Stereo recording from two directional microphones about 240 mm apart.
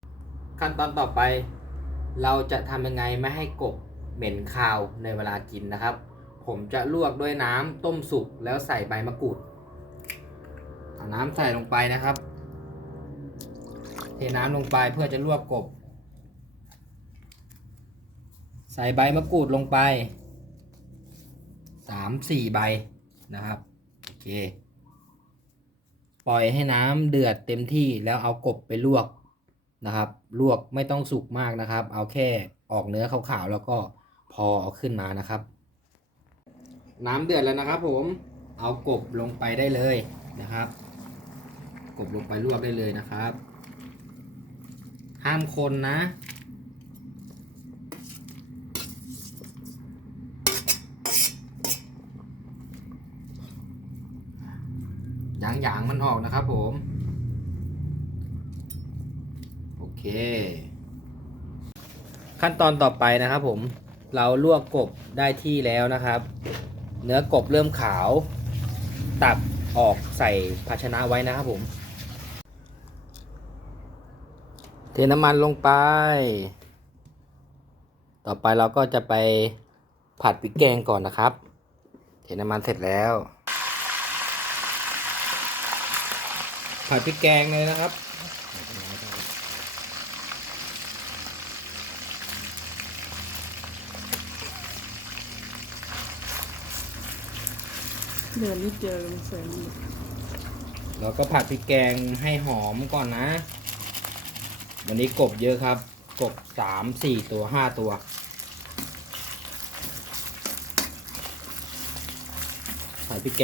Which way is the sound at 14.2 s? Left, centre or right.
Right.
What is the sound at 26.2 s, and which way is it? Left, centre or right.
Speech, right.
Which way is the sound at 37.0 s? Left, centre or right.
Centre.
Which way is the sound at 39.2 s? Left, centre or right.
Right.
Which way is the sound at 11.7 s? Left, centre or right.
Right.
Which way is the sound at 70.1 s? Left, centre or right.
Centre.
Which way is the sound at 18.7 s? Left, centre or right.
Right.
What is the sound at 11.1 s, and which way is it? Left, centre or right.
Speech, centre.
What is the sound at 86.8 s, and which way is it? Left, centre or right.
Speech, right.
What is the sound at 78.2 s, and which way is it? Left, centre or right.
Speech, centre.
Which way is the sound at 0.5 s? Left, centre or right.
Centre.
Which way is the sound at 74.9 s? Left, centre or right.
Centre.